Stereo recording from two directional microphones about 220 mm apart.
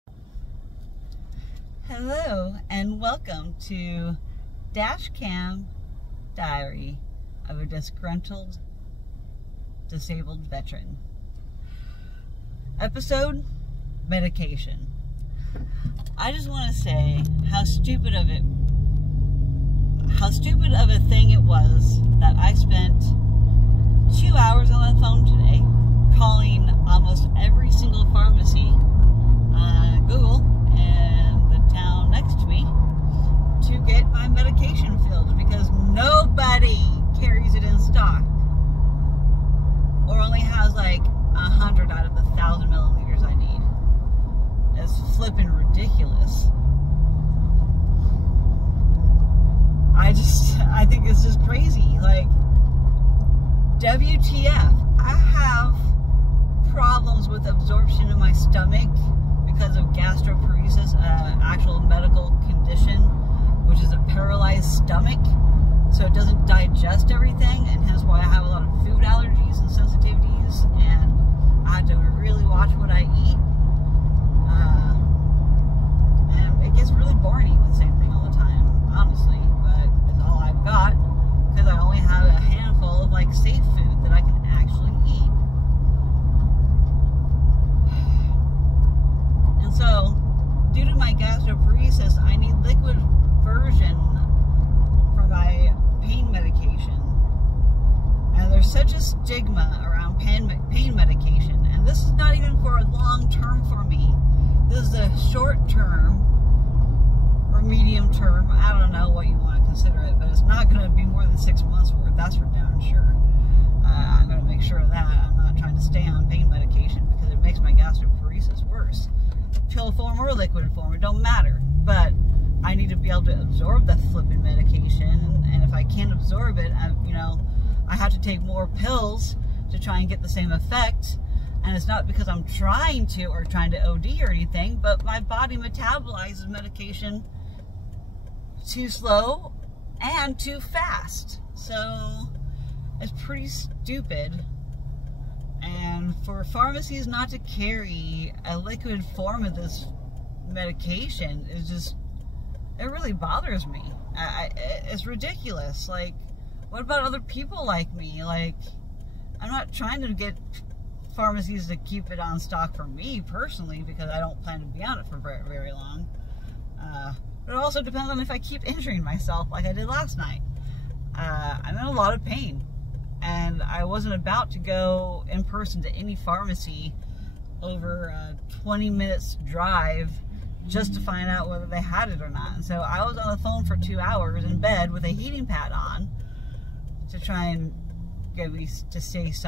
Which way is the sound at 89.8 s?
15° left (ahead or behind).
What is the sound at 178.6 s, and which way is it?
Speech, 15° left (ahead or behind).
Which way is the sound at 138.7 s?
15° left (ahead or behind).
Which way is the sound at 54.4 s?
15° left (ahead or behind).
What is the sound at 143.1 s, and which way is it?
Speech, 15° left (ahead or behind).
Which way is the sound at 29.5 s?
25° left (ahead or behind).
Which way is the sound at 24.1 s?
25° left (ahead or behind).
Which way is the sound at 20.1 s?
25° left (ahead or behind).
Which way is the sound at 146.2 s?
15° left (ahead or behind).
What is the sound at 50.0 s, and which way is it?
Vehicle, 15° left (ahead or behind).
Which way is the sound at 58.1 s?
15° left (ahead or behind).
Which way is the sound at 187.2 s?
15° left (ahead or behind).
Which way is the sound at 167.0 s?
15° left (ahead or behind).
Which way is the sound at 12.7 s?
15° left (ahead or behind).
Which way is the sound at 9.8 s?
15° left (ahead or behind).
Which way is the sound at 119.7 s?
15° left (ahead or behind).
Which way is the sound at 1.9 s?
15° left (ahead or behind).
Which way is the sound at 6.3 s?
15° left (ahead or behind).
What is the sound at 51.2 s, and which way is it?
Speech, 15° left (ahead or behind).